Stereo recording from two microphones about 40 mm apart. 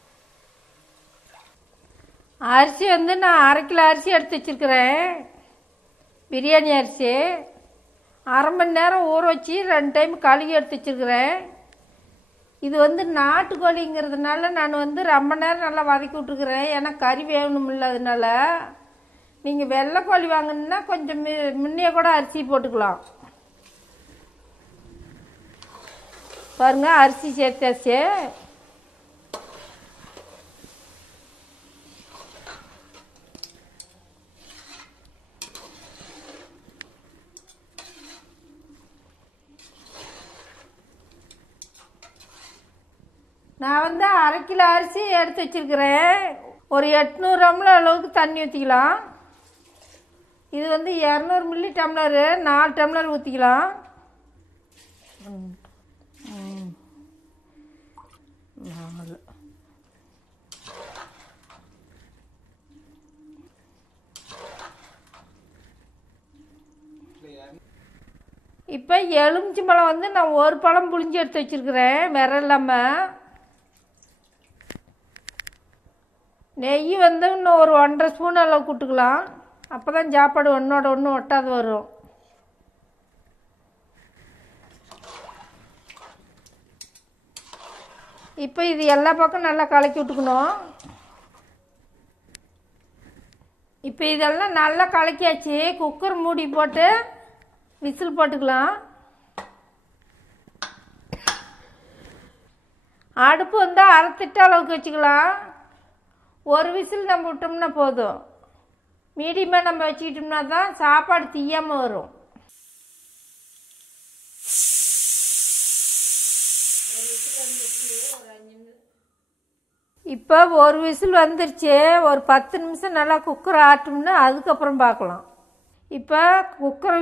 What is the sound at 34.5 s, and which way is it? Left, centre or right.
Filing, right.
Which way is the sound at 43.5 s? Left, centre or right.
Left.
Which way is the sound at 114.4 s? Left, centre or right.
Centre.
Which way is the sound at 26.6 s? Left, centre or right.
Centre.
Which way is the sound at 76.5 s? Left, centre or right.
Left.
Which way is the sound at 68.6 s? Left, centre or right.
Left.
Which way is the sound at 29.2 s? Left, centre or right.
Right.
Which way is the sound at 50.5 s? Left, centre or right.
Left.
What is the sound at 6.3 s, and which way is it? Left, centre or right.
A woman's voice, left.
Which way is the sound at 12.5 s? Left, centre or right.
Left.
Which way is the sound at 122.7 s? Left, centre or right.
Left.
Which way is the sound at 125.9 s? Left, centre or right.
Left.